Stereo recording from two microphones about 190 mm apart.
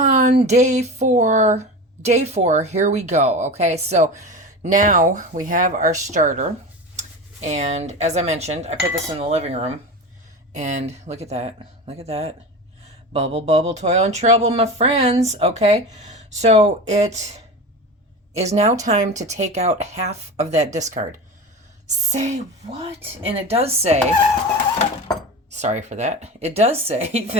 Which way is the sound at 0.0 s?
35° right (ahead or behind).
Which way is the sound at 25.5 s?
40° right (ahead or behind).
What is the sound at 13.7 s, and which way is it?
Speech, 35° right (ahead or behind).